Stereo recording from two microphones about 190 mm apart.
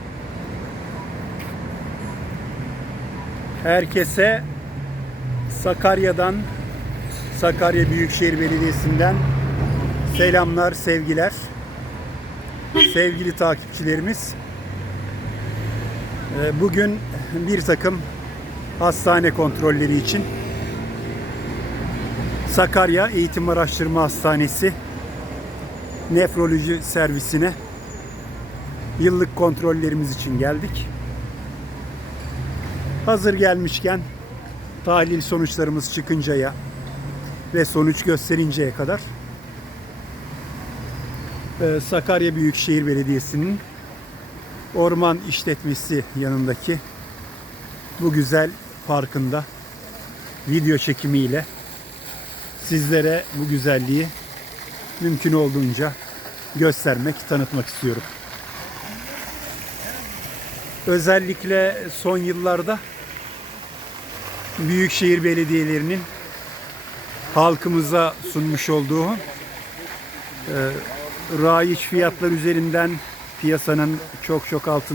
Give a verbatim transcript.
Herkese Sakarya'dan, Sakarya Büyükşehir Belediyesi'nden selamlar, sevgiler. Sevgili takipçilerimiz, bugün bir takım hastane kontrolleri için Sakarya Eğitim Araştırma Hastanesi nefroloji servisine yıllık kontrollerimiz için geldik. Hazır gelmişken tahlil sonuçlarımız çıkıncaya ve sonuç gösterinceye kadar Sakarya Büyükşehir Belediyesi'nin orman işletmesi yanındaki bu güzel parkında video çekimiyle sizlere bu güzelliği mümkün olduğunca göstermek, tanıtmak istiyorum. Özellikle son yıllarda büyükşehir belediyelerinin halkımıza sunmuş olduğu e, raiç fiyatlar üzerinden piyasanın çok çok altında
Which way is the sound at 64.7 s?
Centre (ahead or behind).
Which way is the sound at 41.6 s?
30° left (ahead or behind).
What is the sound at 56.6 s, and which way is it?
Speech, 20° left (ahead or behind).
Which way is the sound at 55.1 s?
25° left (ahead or behind).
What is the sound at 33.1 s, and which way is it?
Speech, 15° left (ahead or behind).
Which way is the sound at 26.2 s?
15° left (ahead or behind).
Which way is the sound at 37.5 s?
15° left (ahead or behind).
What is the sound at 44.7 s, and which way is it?
Speech, 20° left (ahead or behind).